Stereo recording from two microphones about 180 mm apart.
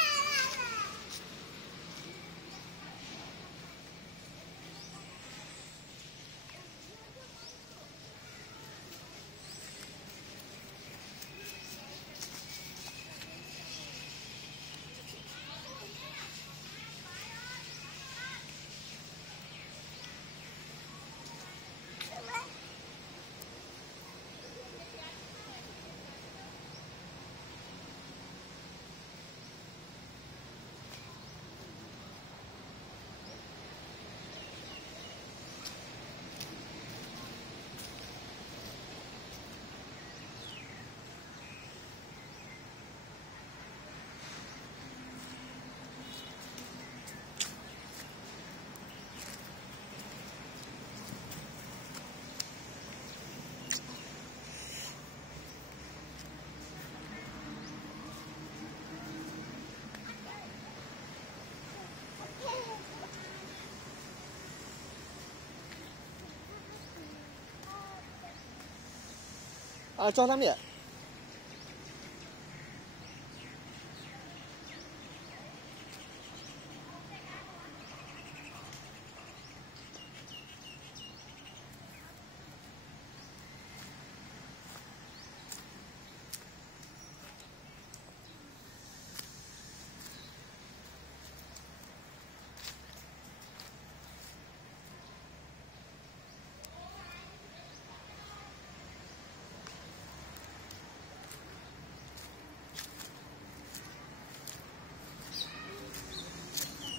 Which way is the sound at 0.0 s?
60° right (ahead or behind).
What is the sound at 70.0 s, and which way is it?
Speech, 25° right (ahead or behind).